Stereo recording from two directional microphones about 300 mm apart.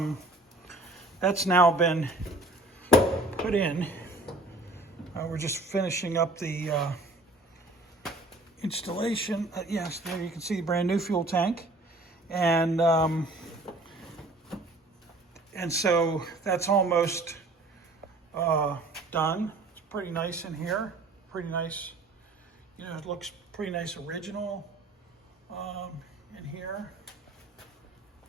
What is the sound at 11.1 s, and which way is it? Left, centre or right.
Speech, left.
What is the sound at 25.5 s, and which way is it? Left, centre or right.
Speech, centre.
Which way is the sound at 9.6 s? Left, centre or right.
Left.